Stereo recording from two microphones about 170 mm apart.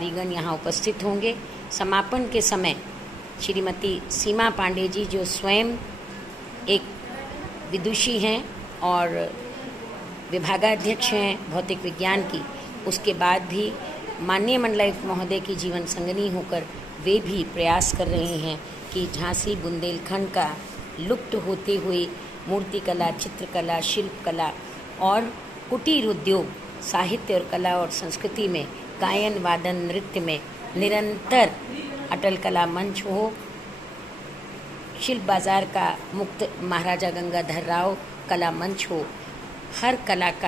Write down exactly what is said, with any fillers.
गण यहाँ उपस्थित होंगे। समापन के समय श्रीमती सीमा पांडे जी, जो स्वयं एक विदुषी हैं और विभागाध्यक्ष हैं भौतिक विज्ञान की, उसके बाद भी माननीय मंडलायुक्त महोदय की जीवन संगनी होकर वे भी प्रयास कर रहे हैं कि झांसी बुंदेलखंड का लुप्त होते हुए मूर्तिकला, चित्रकला, शिल्पकला और कुटीर उद्योग, साहित्य और कला और संस्कृति में, गायन, वादन, नृत्य में निरंतर अटल कला मंच हो। शिल्प बाजार का मुक्त महाराजा गंगाधर राव कला मंच हो। हर कला का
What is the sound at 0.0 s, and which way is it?
Speech, centre (ahead or behind).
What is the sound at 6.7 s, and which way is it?
Speech, 5° left (ahead or behind).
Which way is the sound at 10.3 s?
Centre (ahead or behind).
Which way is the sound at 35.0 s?
Centre (ahead or behind).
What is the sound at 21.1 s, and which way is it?
Speech, 5° left (ahead or behind).